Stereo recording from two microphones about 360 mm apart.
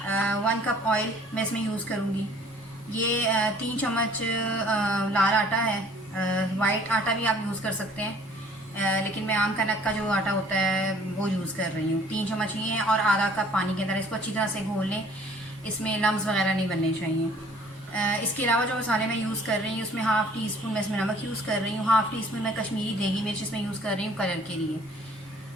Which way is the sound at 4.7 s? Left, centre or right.
Centre.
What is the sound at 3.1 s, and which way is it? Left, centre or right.
A woman's voice, centre.